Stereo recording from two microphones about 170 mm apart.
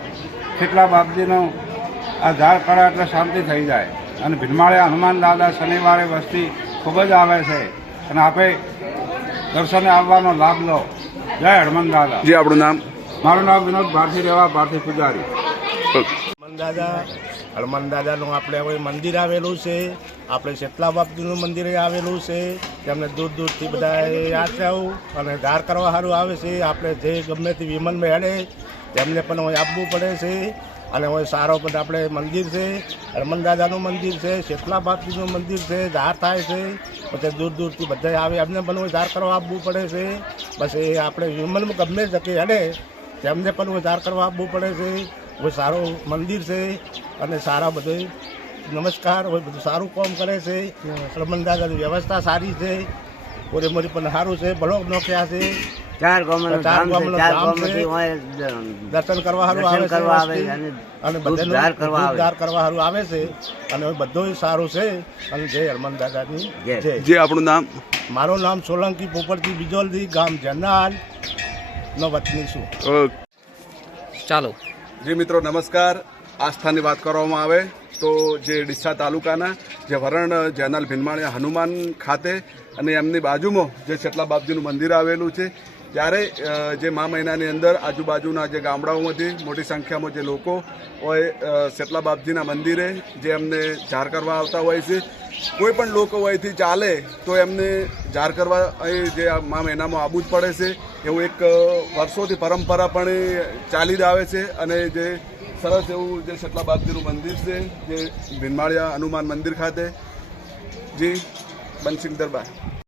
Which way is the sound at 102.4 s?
Centre (ahead or behind).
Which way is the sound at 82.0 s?
5° left (ahead or behind).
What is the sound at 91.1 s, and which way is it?
Speech, 10° left (ahead or behind).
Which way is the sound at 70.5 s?
10° right (ahead or behind).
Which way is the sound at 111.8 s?
5° left (ahead or behind).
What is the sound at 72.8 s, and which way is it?
Speech, centre (ahead or behind).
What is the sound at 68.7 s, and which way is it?
Speech, 15° right (ahead or behind).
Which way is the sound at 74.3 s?
Centre (ahead or behind).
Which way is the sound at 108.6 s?
10° left (ahead or behind).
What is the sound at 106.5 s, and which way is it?
Speech, centre (ahead or behind).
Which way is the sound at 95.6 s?
Centre (ahead or behind).